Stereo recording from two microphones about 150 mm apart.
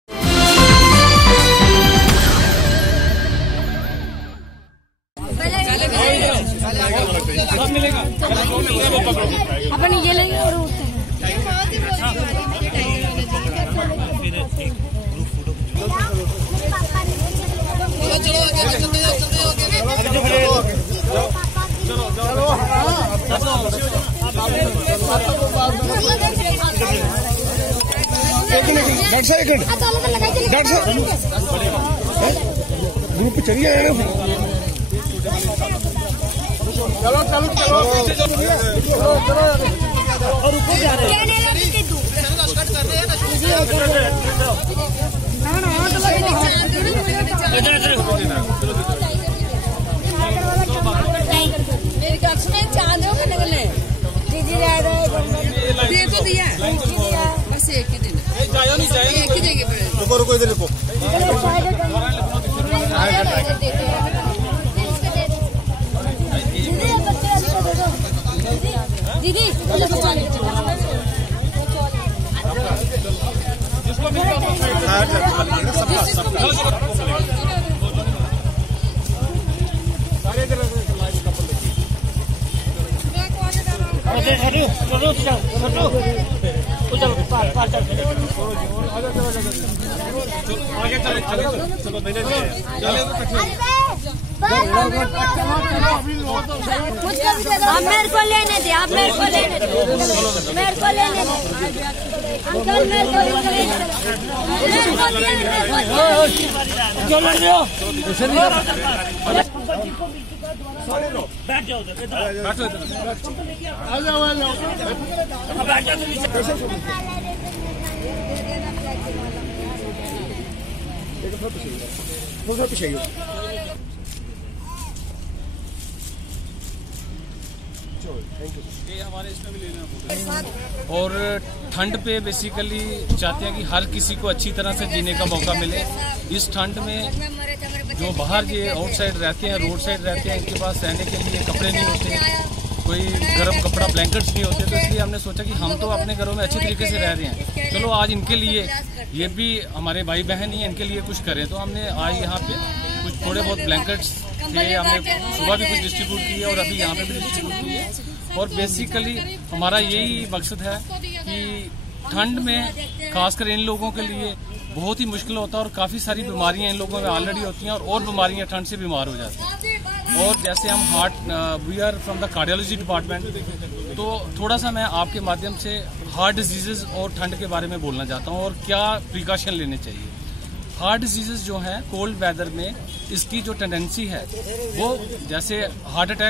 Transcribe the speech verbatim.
अपन ये लेंगे और डॉक्टर साहब एक मिनट डॉक्टर साहब ग्रुप चलिए चलो चलो चलो और ऊपर जा रहे हैं ना ना मेरी कक्ष में चांद हो निकलने दीदी दे तो दिया बस एक ही दिन एक ही जगह पे रुको रुको इधर रुको दीदी आप मेरे को लेने दे आप मेरे को लेने दे मेरे को लेने दे अंकल मेरे को लेने बैठ जाओ आ जाओ आ जाओ बैठ जाओ थोड़ा पीछे और ठंड पे बेसिकली चाहते हैं कि हर किसी को अच्छी तरह से जीने का मौका मिले। इस ठंड में जो बाहर ये आउटसाइड रहते हैं, रोड साइड रहते हैं, इनके पास रहने के लिए कपड़े नहीं होते, कोई गर्म कपड़ा ब्लैंकेट्स नहीं होते, तो इसलिए हमने सोचा कि हम तो अपने घरों में अच्छी तरीके से रह रहे हैं, चलो आज इनके लिए, ये भी हमारे भाई बहन ही, इनके लिए कुछ करें। तो हमने आज यहाँ पे कुछ थोड़े बहुत ब्लैंकेट्स थे, हमने सुबह भी कुछ डिस्ट्रीब्यूट किए और अभी यहाँ पे भी डिस्ट्रीब्यूट किए। और बेसिकली हमारा यही मकसद है कि ठंड में खासकर इन लोगों के लिए बहुत ही मुश्किल होता है और काफ़ी सारी बीमारियां इन लोगों में ऑलरेडी होती हैं और और बीमारियां ठंड से बीमार हो जाती हैं। और जैसे हम heart we are from the cardiology department, तो थोड़ा सा मैं आपके माध्यम से हार्ट डिजीज़ और ठंड के बारे में बोलना चाहता हूँ और क्या प्रिकॉशन लेने चाहिए। हार्ट डिजीज़ जो हैं कोल्ड वेदर में इसकी जो टेंडेंसी है वो जैसे हार्ट अटैक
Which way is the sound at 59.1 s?
80° right.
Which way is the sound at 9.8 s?
25° left (ahead or behind).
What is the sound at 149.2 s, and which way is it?
Speech, 5° right (ahead or behind).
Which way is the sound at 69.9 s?
40° right (ahead or behind).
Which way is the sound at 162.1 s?
5° right (ahead or behind).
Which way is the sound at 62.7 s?
5° right (ahead or behind).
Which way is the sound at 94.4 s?
5° left (ahead or behind).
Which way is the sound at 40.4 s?
55° left (ahead or behind).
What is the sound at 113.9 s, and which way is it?
Speech, 15° left (ahead or behind).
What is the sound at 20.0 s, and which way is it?
Vehicle, 75° right (ahead or behind).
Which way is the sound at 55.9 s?
65° right (ahead or behind).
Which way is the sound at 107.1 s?
30° right (ahead or behind).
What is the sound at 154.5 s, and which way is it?
Speech, 65° right (ahead or behind).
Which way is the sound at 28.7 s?
45° right (ahead or behind).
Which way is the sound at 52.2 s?
50° right (ahead or behind).